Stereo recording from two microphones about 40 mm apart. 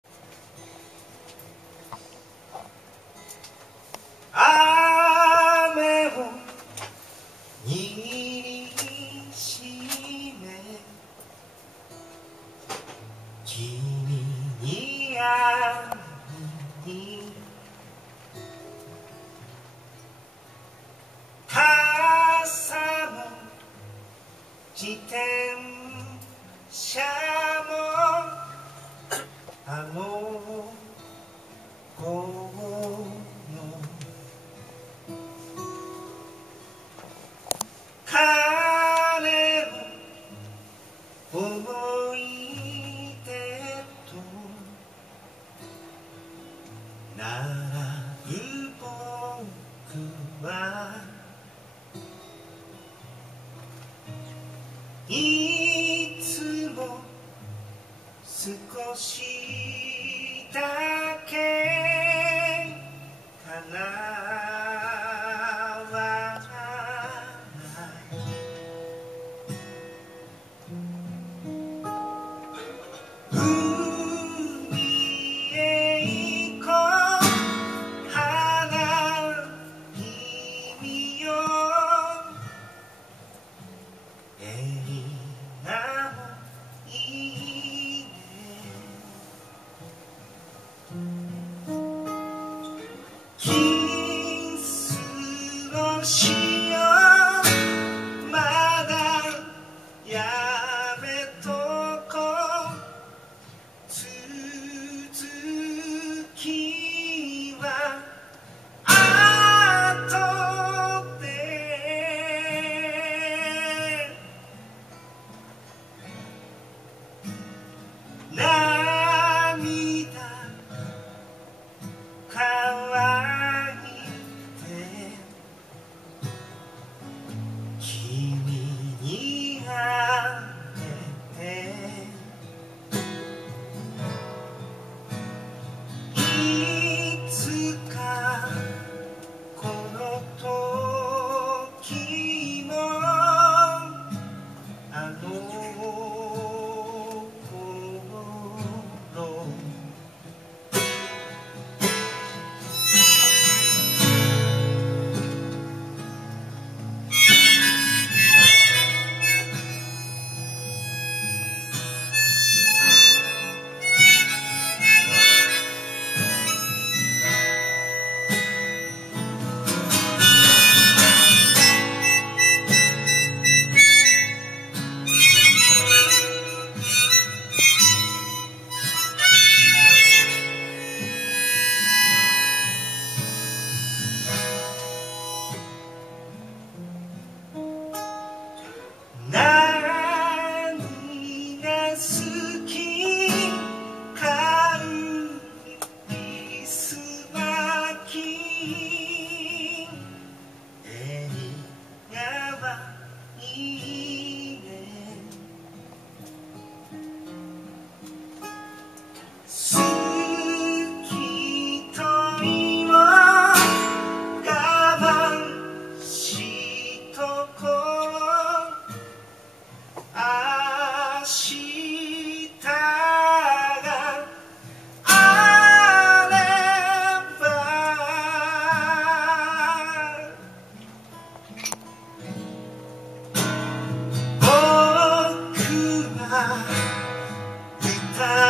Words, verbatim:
雨を握りしめ君に会いに傘も自転車もあの子彼を思い出と並ぶ僕は「いつも少しだけかな」しようまだやめとこう続きは後で涙乾い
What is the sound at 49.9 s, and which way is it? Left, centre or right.
Music, centre.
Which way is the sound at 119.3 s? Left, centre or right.
Centre.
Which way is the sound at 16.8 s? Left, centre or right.
Centre.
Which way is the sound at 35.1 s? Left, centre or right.
Left.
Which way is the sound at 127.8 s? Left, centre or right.
Centre.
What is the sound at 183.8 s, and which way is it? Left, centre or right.
Music, centre.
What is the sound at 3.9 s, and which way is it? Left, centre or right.
Singing, centre.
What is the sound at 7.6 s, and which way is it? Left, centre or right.
Mantra, centre.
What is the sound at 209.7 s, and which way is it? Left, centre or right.
Music, centre.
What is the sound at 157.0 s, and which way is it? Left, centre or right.
Harmonica, centre.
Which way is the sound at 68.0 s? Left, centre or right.
Centre.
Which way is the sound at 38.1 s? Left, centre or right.
Centre.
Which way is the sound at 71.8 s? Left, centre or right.
Centre.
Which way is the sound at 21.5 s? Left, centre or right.
Centre.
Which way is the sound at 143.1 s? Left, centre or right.
Centre.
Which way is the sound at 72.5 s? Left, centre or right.
Centre.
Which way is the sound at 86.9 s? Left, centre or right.
Centre.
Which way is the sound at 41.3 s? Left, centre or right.
Centre.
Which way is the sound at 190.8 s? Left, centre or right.
Centre.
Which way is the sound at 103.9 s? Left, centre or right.
Centre.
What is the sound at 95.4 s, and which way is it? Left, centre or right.
Music, centre.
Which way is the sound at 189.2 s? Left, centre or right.
Centre.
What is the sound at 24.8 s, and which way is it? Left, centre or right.
Music, centre.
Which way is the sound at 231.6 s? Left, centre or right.
Centre.